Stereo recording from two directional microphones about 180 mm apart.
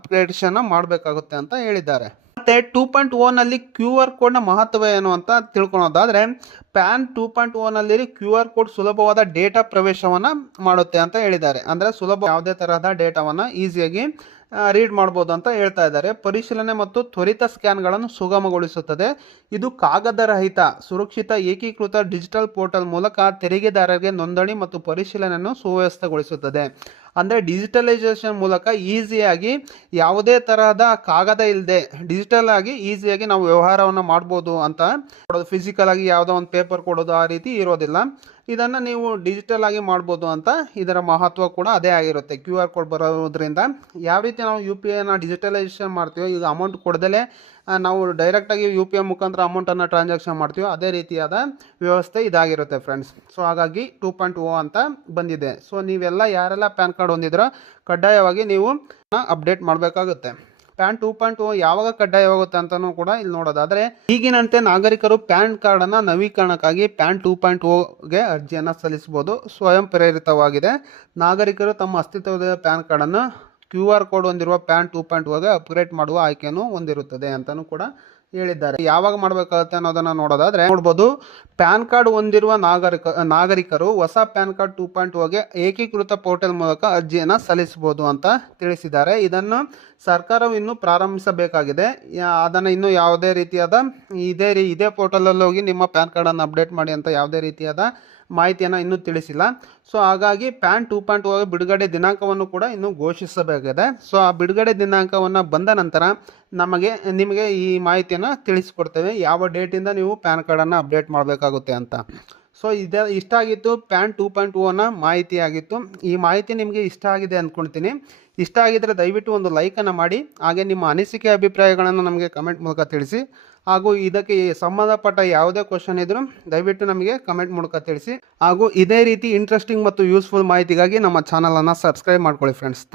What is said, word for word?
Upgradation ಮಾಡಬೇಕಾಗುತ್ತೆ ಅಂತ ಹೇಳಿದ್ದಾರೆ. ಮತ್ತೆ ಟೂ ಪಾಯಿಂಟ್ ಓ ನಲ್ಲಿ ಕ್ಯೂ ಆರ್ ಕೋಡ್ ನ ಮಹತ್ವ ಏನು ಅಂತ ತಿಳ್ಕೊಳ್ಳೋದಾದ್ರೆ, ಪ್ಯಾನ್ ಟೂ ಪಾಯಿಂಟ್ ಓ ನಲ್ಲಿ ಕ್ಯೂ ಆರ್ ಕೋಡ್ ಸುಲಭವಾದ ಡೇಟಾ ಪ್ರವೇಶವನ್ನ ಮಾಡುತ್ತೆ ಅಂತ ಹೇಳಿದ್ದಾರೆ. ಅಂದ್ರೆ ಸುಲಭ ಯಾವುದೇ ತರಹದ ಡೇಟಾವನ್ನ ಈಸಿಯಾಗಿ ರೀಡ್ ಮಾಡಬಹುದು ಅಂತ ಹೇಳ್ತಾ ಇದ್ದಾರೆ. ಪರಿಶೀಲನೆ ಮತ್ತು ತ್ವರಿತ ಸ್ಕ್ಯಾನ್ಗಳನ್ನು ಸುಗಮಗೊಳಿಸುತ್ತದೆ. ಇದು ಕಾಗದ ರಹಿತ ಸುರಕ್ಷಿತ ಏಕೀಕೃತ ಡಿಜಿಟಲ್ ಪೋರ್ಟಲ್ ಮೂಲಕ ತೆರಿಗೆದಾರರಿಗೆ ನೋಂದಣಿ ಮತ್ತು ಪರಿಶೀಲನೆಯನ್ನು ಸುವ್ಯವಸ್ಥೆಗೊಳಿಸುತ್ತದೆ. ಅಂದರೆ ಡಿಜಿಟಲೈಸೇಷನ್ ಮೂಲಕ ಈಸಿಯಾಗಿ ಯಾವುದೇ ತರಹದ ಕಾಗದ ಇಲ್ಲದೆ ಡಿಜಿಟಲ್ ಆಗಿ ಈಸಿಯಾಗಿ ನಾವು ವ್ಯವಹಾರವನ್ನು ಮಾಡ್ಬೋದು ಅಂತ. ಫಿಸಿಕಲ್ ಆಗಿ ಯಾವುದೋ ಒಂದು ಪೇಪರ್ ಕೊಡೋದು ಆ ರೀತಿ ಇರೋದಿಲ್ಲ. ಇದನ್ನು ನೀವು ಡಿಜಿಟಲ್ ಆಗಿ ಮಾಡ್ಬೋದು ಅಂತ ಇದರ ಮಹತ್ವ ಕೂಡ ಅದೇ ಆಗಿರುತ್ತೆ. ಕ್ಯೂ ಆರ್ ಕೋಡ್ ಬರೋದ್ರಿಂದ ಯಾವ ರೀತಿ ನಾವು ಯು ಪಿ ಐನ ಡಿಜಿಟಲೈಸೇಷನ್ ಮಾಡ್ತೀವೋ, ಈಗ ಅಮೌಂಟ್ ಕೊಡದಲೇ ನಾವು ಡೈರೆಕ್ಟಾಗಿ ಯು ಪಿ ಐ ಮುಖಾಂತರ ಅಮೌಂಟನ್ನು ಟ್ರಾನ್ಸಾಕ್ಷನ್ ಮಾಡ್ತೀವೋ ಅದೇ ರೀತಿಯಾದ ವ್ಯವಸ್ಥೆ ಇದಾಗಿರುತ್ತೆ ಫ್ರೆಂಡ್ಸ್. ಸೊ ಹಾಗಾಗಿ ಟೂ ಪಾಯಿಂಟ್ ಓ ಅಂತ ಬಂದಿದೆ. ಸೊ ನೀವೆಲ್ಲ ಯಾರೆಲ್ಲ ಪ್ಯಾನ್ ಕಾರ್ಡ್ ಹೊಂದಿದ್ರೋ ಕಡ್ಡಾಯವಾಗಿ ನೀವು ಅಪ್ಡೇಟ್ ಮಾಡಬೇಕಾಗುತ್ತೆ. ಪ್ಯಾನ್ ಟೂ ಪಾಯಿಂಟ್ ಓ ಯಾವಾಗ ಕಡ್ಡಾಯವಾಗುತ್ತೆ ಅಂತಲೂ ಕೂಡ ಇಲ್ಲಿ ನೋಡೋದಾದರೆ, ಈಗಿನಂತೆ ನಾಗರಿಕರು ಪ್ಯಾನ್ ಕಾರ್ಡನ್ನು ನವೀಕರಣಕ್ಕಾಗಿ ಪ್ಯಾನ್ ಟೂ ಪಾಯಿಂಟ್ ಓಗೆ ಅರ್ಜಿಯನ್ನು ಸಲ್ಲಿಸಬಹುದು. ಸ್ವಯಂ ಪ್ರೇರಿತವಾಗಿದೆ. ನಾಗರಿಕರು ತಮ್ಮ ಅಸ್ತಿತ್ವದ ಪ್ಯಾನ್ ಕಾರ್ಡನ್ನು ಕ್ಯೂ ಆರ್ ಕೋಡ್ ಹೊಂದಿರುವ ಪ್ಯಾನ್ ಟೂ ಪಾಯಿಂಟ್ ಓಗೆ ಅಪ್ಗ್ರೇಡ್ ಮಾಡುವ ಆಯ್ಕೆಯನ್ನು ಹೊಂದಿರುತ್ತದೆ ಅಂತಲೂ ಕೂಡ ಹೇಳಿದ್ದಾರೆ. ಯಾವಾಗ ಮಾಡಬೇಕಾಗುತ್ತೆ ಅನ್ನೋದನ್ನು ನೋಡೋದಾದ್ರೆ ನೋಡ್ಬೋದು. ಪ್ಯಾನ್ ಕಾರ್ಡ್ ಹೊಂದಿರುವ ನಾಗರಿಕ ನಾಗರಿಕರು ಹೊಸ ಪ್ಯಾನ್ ಕಾರ್ಡ್ ಟೂ ಪಾಯಿಂಟ್ ಓಗೆ ಏಕೀಕೃತ ಪೋರ್ಟಲ್ ಮೂಲಕ ಅರ್ಜಿಯನ್ನು ಸಲ್ಲಿಸಬಹುದು ಅಂತ ತಿಳಿಸಿದ್ದಾರೆ. ಇದನ್ನು ಸರ್ಕಾರವು ಇನ್ನೂ ಪ್ರಾರಂಭಿಸಬೇಕಾಗಿದೆ. ಅದನ್ನು ಇನ್ನೂ ಯಾವುದೇ ರೀತಿಯಾದ ಇದೇ ರೀ ಇದೇ ಪೋರ್ಟಲಲ್ಲಿ ಹೋಗಿ ನಿಮ್ಮ ಪ್ಯಾನ್ ಕಾರ್ಡನ್ನು ಅಪ್ಡೇಟ್ ಮಾಡಿ ಅಂತ ಯಾವುದೇ ರೀತಿಯಾದ ಮಾಹಿತಿಯನ್ನು ಇನ್ನೂ ತಿಳಿಸಿಲ್ಲ. ಸೊ ಹಾಗಾಗಿ ಪ್ಯಾನ್ ಟೂ ಪಾಯಿಂಟ್ ಓ ಬಿಡುಗಡೆ ದಿನಾಂಕವನ್ನು ಕೂಡ ಇನ್ನೂ ಘೋಷಿಸಬೇಕಾಗಿದೆ. ಸೊ ಆ ಬಿಡುಗಡೆ ದಿನಾಂಕವನ್ನು ಬಂದ ನಂತರ ನಮಗೆ ನಿಮಗೆ ಈ ಮಾಹಿತಿಯನ್ನು ತಿಳಿಸಿಕೊಡ್ತೇವೆ, ಯಾವ ಡೇಟಿಂದ ನೀವು ಪ್ಯಾನ್ ಕಾರ್ಡನ್ನು ಅಪ್ಡೇಟ್ ಮಾಡಬೇಕಾಗುತ್ತೆ ಅಂತ. ಸೊ ಇದೇ ಇಷ್ಟ ಆಗಿತ್ತು ಪ್ಯಾನ್ ಟೂ ಪಾಯಿಂಟ್ ಓನ ಮಾಹಿತಿ ಆಗಿತ್ತು. ಈ ಮಾಹಿತಿ ನಿಮಗೆ ಇಷ್ಟ ಆಗಿದೆ ಅಂದ್ಕೊಳ್ತೀನಿ. ಇಷ್ಟ ಆಗಿದ್ದರೆ ದಯವಿಟ್ಟು ಒಂದು ಲೈಕನ್ನು ಮಾಡಿ, ಹಾಗೆ ನಿಮ್ಮ ಅನಿಸಿಕೆ ಅಭಿಪ್ರಾಯಗಳನ್ನು ನಮಗೆ ಕಮೆಂಟ್ ಮೂಲಕ ತಿಳಿಸಿ. ಹಾಗೂ ಇದಕ್ಕೆ ಸಂಬಂಧಪಟ್ಟ ಯಾವುದೇ ಕ್ವಶನ್ ಇದ್ದರೂ ದಯವಿಟ್ಟು ನಮಗೆ ಕಮೆಂಟ್ ಮೂಲಕ ತಿಳಿಸಿ. ಹಾಗೂ ಇದೇ ರೀತಿ ಇಂಟ್ರೆಸ್ಟಿಂಗ್ ಮತ್ತು ಯೂಸ್ಫುಲ್ ಮಾಹಿತಿಗಾಗಿ ನಮ್ಮ ಚಾನಲನ್ನು ಸಬ್ಸ್ಕ್ರೈಬ್ ಮಾಡ್ಕೊಳ್ಳಿ ಫ್ರೆಂಡ್ಸ್.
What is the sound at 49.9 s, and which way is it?
Speech, 40° right (ahead or behind).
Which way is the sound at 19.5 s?
20° right (ahead or behind).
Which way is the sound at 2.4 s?
35° right (ahead or behind).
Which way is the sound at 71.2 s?
40° right (ahead or behind).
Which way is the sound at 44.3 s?
30° right (ahead or behind).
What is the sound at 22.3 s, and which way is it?
Speech, 35° right (ahead or behind).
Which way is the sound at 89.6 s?
35° right (ahead or behind).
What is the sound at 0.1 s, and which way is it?
Speech, 50° right (ahead or behind).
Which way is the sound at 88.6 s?
45° right (ahead or behind).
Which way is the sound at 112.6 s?
35° right (ahead or behind).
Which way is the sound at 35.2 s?
30° right (ahead or behind).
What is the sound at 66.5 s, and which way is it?
Speech, 45° right (ahead or behind).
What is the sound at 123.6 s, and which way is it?
Speech, 35° right (ahead or behind).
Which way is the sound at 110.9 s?
45° right (ahead or behind).